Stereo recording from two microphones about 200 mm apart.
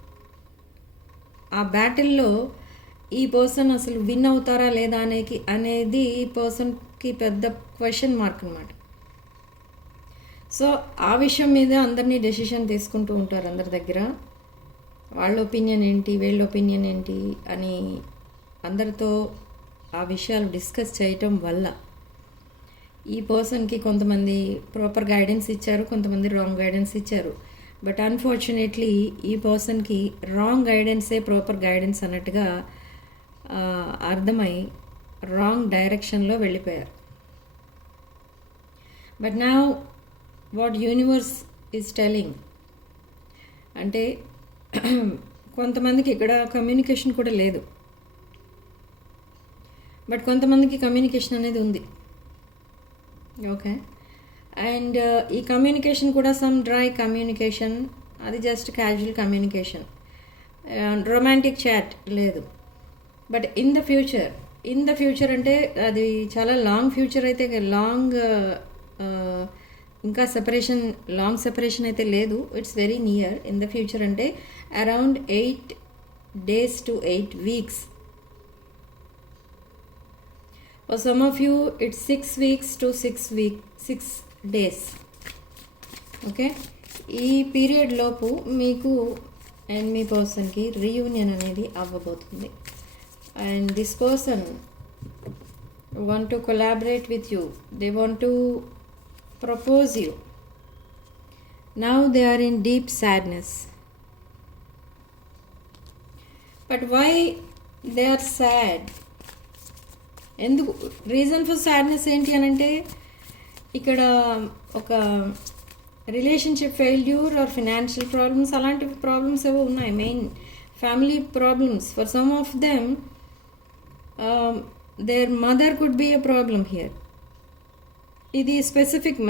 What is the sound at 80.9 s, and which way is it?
Speech, 50° left (ahead or behind).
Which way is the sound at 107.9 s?
50° left (ahead or behind).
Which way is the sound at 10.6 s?
50° left (ahead or behind).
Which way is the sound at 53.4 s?
50° left (ahead or behind).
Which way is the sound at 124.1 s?
50° left (ahead or behind).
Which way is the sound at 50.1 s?
50° left (ahead or behind).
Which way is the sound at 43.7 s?
50° left (ahead or behind).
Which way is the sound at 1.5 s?
50° left (ahead or behind).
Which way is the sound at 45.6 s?
50° left (ahead or behind).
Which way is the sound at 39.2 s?
50° left (ahead or behind).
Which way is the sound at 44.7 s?
50° left (ahead or behind).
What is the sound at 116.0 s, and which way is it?
A woman's voice, 50° left (ahead or behind).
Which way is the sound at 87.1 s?
50° left (ahead or behind).